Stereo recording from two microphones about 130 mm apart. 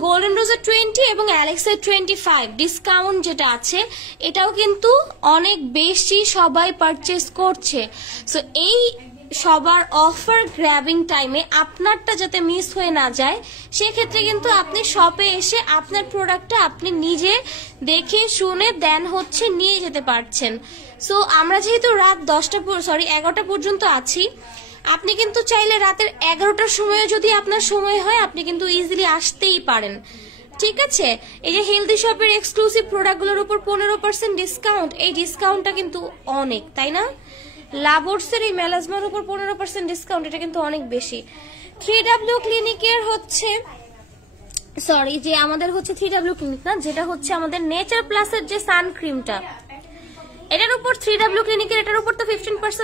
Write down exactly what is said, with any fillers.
Golden রোজের twenty এবং অ্যালেক্সের twenty five discount যেটা আছে এটাও কিন্তু অনেক বেশি সবাই পারচেস করছে। সো এই সবার অফার গ্র্যাবিং টাইমে আপনারটা যাতে মিস হয়ে না যায় সেক্ষেত্রে কিন্তু আপনি শপে এসে আপনার প্রোডাক্টটা আপনি নিজে দেখে শুনে দেন হচ্ছে নিয়ে যেতে পারছেন। সো আমরা যেহেতু রাত দশটা সরি এগারোটা পর্যন্ত আছি, আপনি কিন্তু চাইলে রাতের এগারোটার সময় যদি আপনার সময় হয় আপনি কিন্তু ইজিলি আসতেই পারেন, ঠিক আছে। এই যে হেলদি শপের এক্সক্লুসিভ প্রোডাক্টগুলোর উপর পনেরো পার্সেন্ট ডিসকাউন্ট, এই ডিসকাউন্টটা কিন্তু অনেক, তাই না? লাবোর্সের এই মেলাজমার উপর পনেরো পার্সেন্ট ডিসকাউন্ট, এটা কিন্তু অনেক বেশি। থ্রি ডাব্লিউ ক্লিনিকের হচ্ছে সরি যে আমাদের হচ্ছে থ্রি ডাব্লিউ ক্লিনিক না, যেটা হচ্ছে আমাদের নেচার প্লাসের যে সানক্রিমটা, এটার উপর থ্রি ডাব্লিউ ক্লিনিকের এটার উপর তো ফিফটিন পার্সেন্ট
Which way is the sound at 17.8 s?
30° right (ahead or behind).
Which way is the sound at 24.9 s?
30° right (ahead or behind).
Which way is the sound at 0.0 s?
35° right (ahead or behind).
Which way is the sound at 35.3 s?
20° right (ahead or behind).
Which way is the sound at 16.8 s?
20° right (ahead or behind).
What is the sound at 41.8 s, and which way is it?
A woman's voice, 40° left (ahead or behind).